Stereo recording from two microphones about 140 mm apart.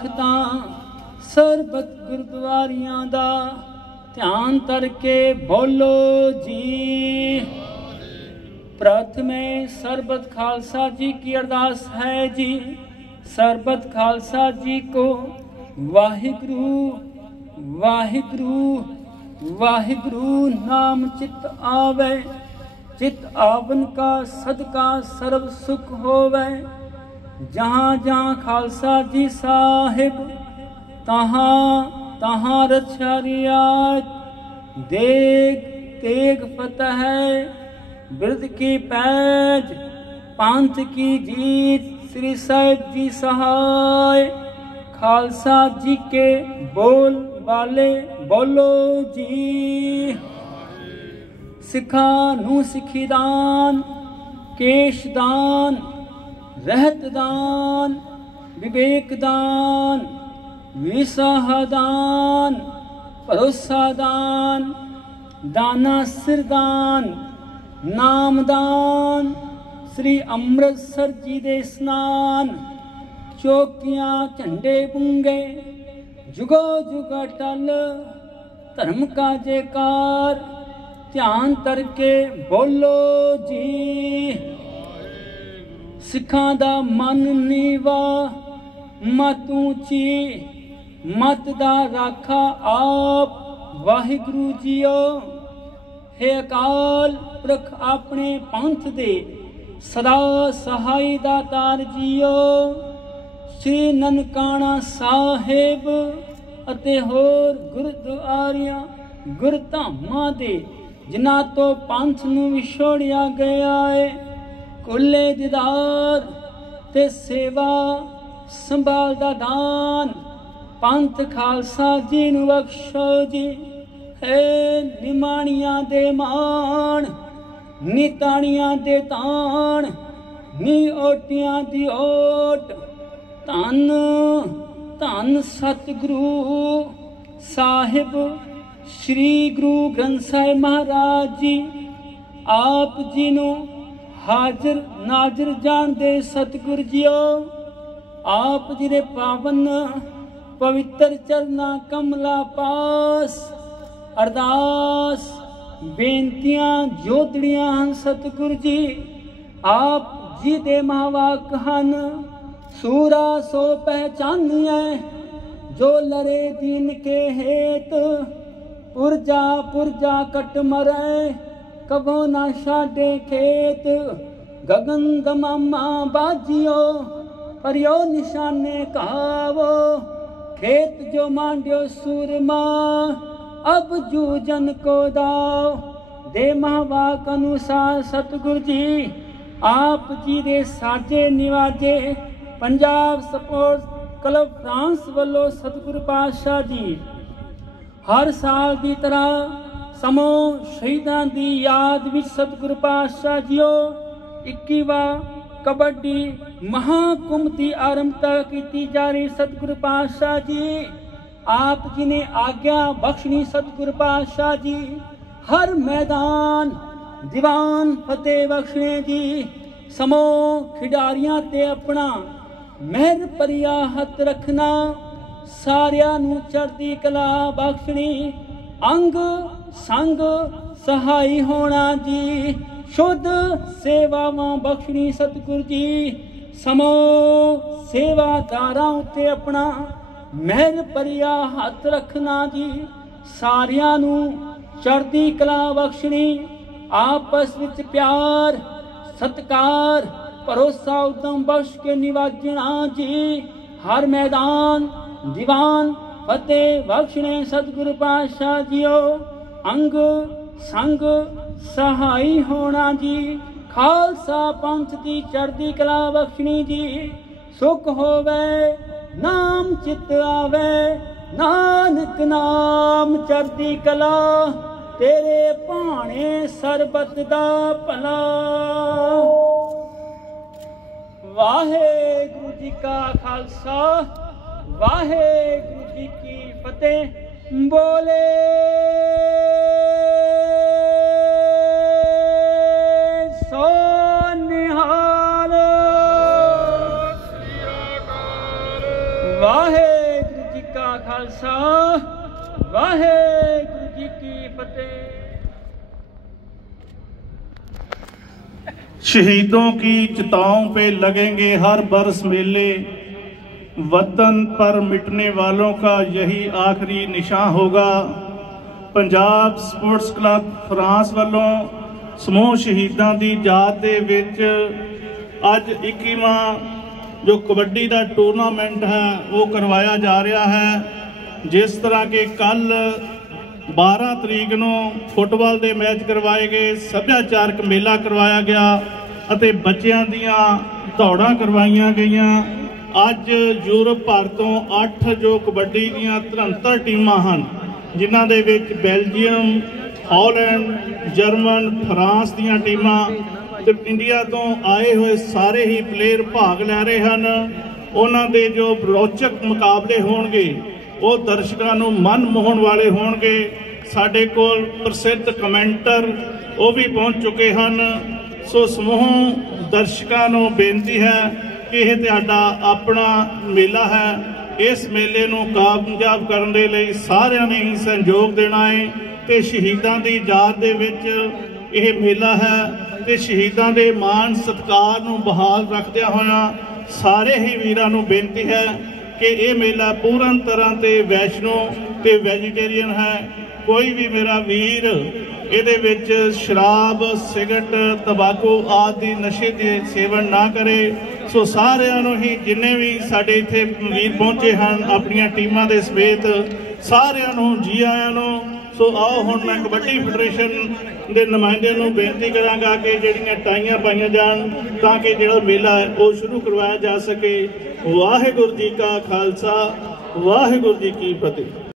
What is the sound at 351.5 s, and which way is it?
A man's voice, 65° left (ahead or behind).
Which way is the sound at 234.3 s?
35° left (ahead or behind).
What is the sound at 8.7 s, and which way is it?
A man's voice, 35° left (ahead or behind).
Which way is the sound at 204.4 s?
15° left (ahead or behind).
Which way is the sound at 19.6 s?
35° left (ahead or behind).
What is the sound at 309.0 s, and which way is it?
A man's voice, 25° left (ahead or behind).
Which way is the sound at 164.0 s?
30° left (ahead or behind).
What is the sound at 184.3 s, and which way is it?
A man's voice, 35° left (ahead or behind).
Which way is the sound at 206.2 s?
35° left (ahead or behind).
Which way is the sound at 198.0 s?
25° left (ahead or behind).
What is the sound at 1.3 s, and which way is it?
A man's voice, 30° left (ahead or behind).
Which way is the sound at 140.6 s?
35° left (ahead or behind).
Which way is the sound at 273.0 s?
30° left (ahead or behind).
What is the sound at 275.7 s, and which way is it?
Mantra, 30° left (ahead or behind).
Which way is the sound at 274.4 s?
30° left (ahead or behind).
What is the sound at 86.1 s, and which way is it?
Speech, 40° left (ahead or behind).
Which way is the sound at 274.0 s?
5° left (ahead or behind).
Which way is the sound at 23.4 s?
25° left (ahead or behind).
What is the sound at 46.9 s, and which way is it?
Music, 30° left (ahead or behind).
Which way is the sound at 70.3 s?
35° left (ahead or behind).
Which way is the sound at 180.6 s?
25° left (ahead or behind).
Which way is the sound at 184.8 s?
20° left (ahead or behind).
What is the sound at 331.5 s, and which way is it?
A man's voice, 55° left (ahead or behind).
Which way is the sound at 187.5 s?
25° left (ahead or behind).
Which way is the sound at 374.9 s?
60° left (ahead or behind).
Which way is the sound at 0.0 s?
30° left (ahead or behind).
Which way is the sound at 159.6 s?
20° left (ahead or behind).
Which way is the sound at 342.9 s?
70° left (ahead or behind).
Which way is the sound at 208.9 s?
10° left (ahead or behind).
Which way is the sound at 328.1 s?
50° left (ahead or behind).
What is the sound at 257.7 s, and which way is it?
Mantra, 35° left (ahead or behind).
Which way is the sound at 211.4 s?
25° left (ahead or behind).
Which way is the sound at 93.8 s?
35° left (ahead or behind).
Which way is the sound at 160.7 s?
20° left (ahead or behind).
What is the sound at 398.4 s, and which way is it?
Speech, 55° left (ahead or behind).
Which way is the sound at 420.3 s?
45° left (ahead or behind).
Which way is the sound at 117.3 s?
35° left (ahead or behind).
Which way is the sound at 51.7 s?
30° left (ahead or behind).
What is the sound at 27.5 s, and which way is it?
Mantra, 25° left (ahead or behind).